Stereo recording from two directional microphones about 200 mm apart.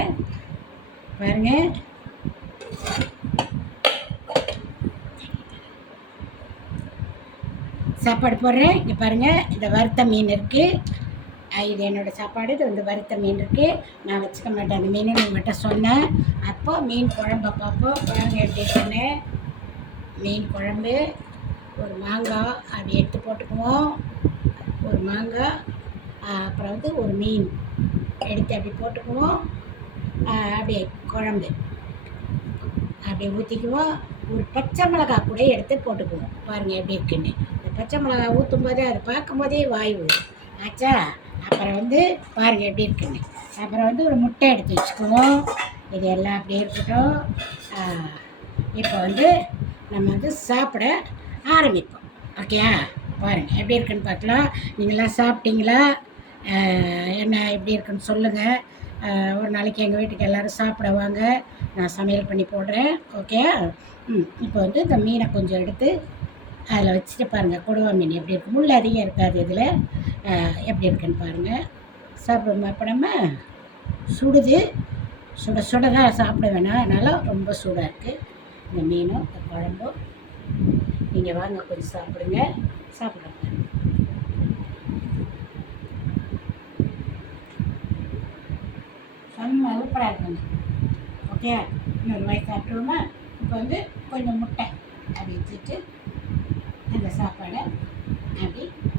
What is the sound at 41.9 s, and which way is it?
A woman's voice, 65° right (ahead or behind).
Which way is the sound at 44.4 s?
50° right (ahead or behind).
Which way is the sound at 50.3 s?
70° right (ahead or behind).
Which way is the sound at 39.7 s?
35° right (ahead or behind).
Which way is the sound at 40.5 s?
40° right (ahead or behind).